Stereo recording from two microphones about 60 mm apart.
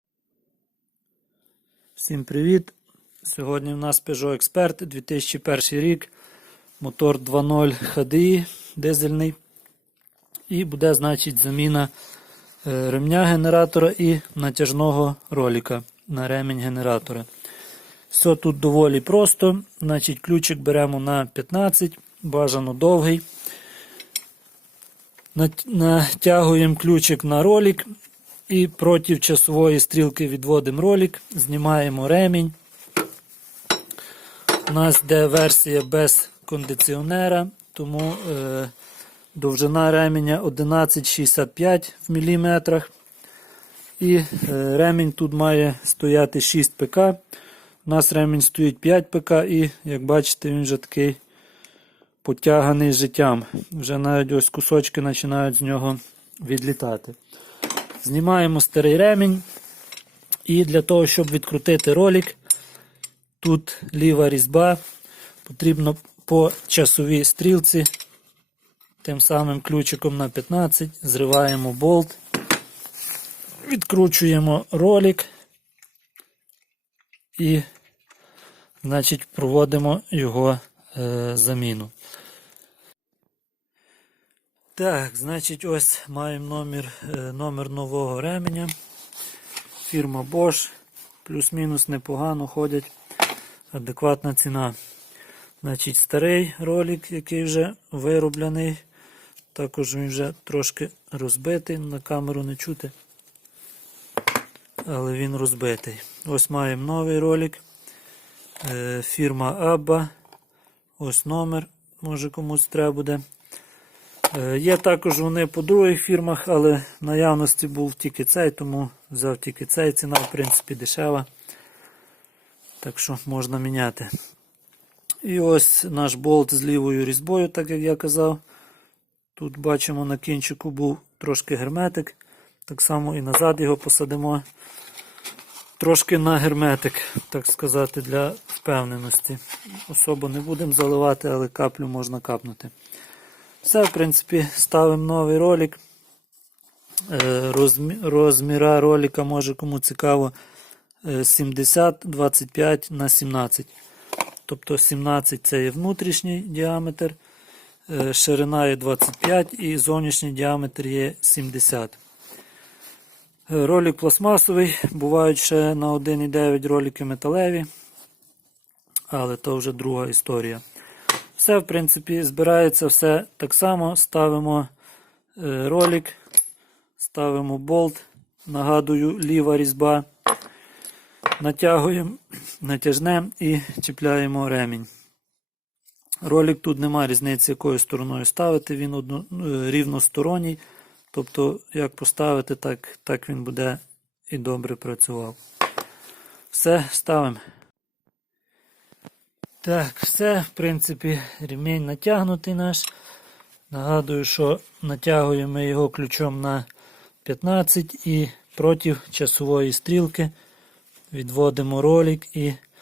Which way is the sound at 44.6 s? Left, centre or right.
Right.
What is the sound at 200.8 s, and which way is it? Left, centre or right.
Speech, right.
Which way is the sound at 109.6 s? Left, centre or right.
Centre.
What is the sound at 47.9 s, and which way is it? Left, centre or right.
Speech, centre.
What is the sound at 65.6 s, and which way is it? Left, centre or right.
Speech, centre.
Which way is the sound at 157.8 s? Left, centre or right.
Centre.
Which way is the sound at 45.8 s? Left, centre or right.
Right.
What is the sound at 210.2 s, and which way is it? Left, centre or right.
Speech, centre.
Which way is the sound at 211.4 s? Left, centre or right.
Centre.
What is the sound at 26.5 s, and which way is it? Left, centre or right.
Speech, centre.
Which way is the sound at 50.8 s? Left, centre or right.
Centre.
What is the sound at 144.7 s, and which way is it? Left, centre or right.
Speech, right.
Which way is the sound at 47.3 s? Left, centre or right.
Centre.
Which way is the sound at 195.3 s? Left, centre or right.
Right.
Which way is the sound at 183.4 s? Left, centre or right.
Right.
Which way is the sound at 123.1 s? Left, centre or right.
Centre.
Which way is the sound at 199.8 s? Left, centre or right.
Centre.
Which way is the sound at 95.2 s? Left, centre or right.
Right.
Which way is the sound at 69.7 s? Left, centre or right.
Centre.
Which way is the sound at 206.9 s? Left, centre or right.
Right.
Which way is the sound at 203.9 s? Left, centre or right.
Centre.